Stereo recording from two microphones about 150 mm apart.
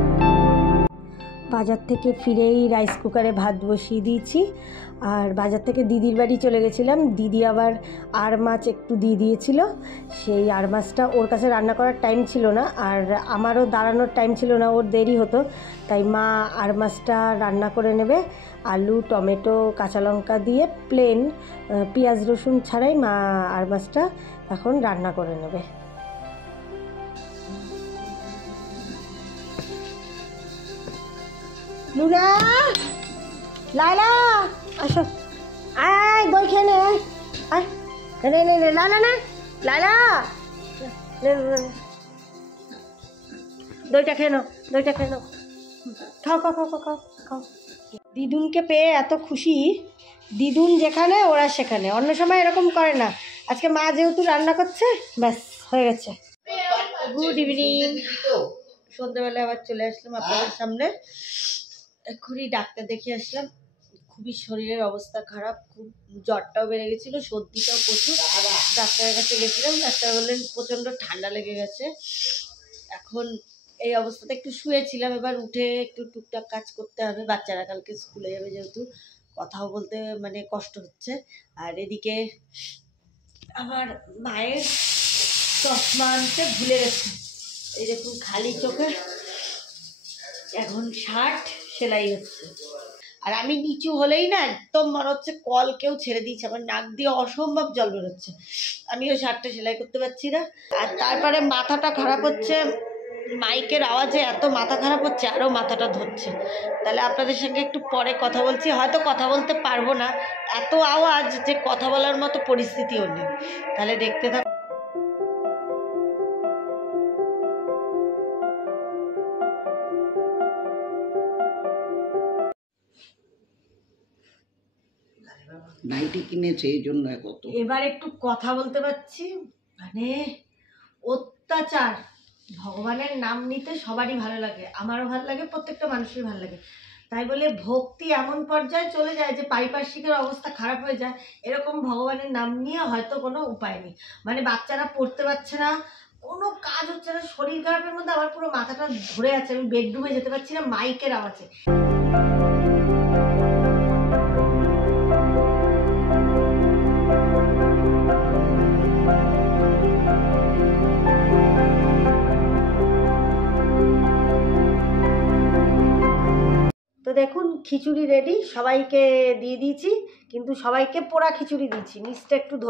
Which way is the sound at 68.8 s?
15° right (ahead or behind).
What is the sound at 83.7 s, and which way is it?
Speech, 45° left (ahead or behind).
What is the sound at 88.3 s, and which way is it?
Speech, 45° left (ahead or behind).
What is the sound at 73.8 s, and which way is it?
A woman's voice, 20° right (ahead or behind).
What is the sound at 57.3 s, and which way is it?
Speech, 10° right (ahead or behind).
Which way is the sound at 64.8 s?
15° right (ahead or behind).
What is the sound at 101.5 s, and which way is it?
Speech, 35° left (ahead or behind).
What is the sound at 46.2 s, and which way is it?
Speech, 10° right (ahead or behind).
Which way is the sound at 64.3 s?
15° right (ahead or behind).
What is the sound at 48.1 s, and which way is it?
Speech, 5° right (ahead or behind).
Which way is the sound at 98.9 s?
15° right (ahead or behind).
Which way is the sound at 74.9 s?
15° right (ahead or behind).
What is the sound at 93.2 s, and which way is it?
A woman's voice, 15° right (ahead or behind).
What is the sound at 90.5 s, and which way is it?
Speech, 50° left (ahead or behind).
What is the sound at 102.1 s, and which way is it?
A woman's voice, 15° right (ahead or behind).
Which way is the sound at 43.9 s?
5° right (ahead or behind).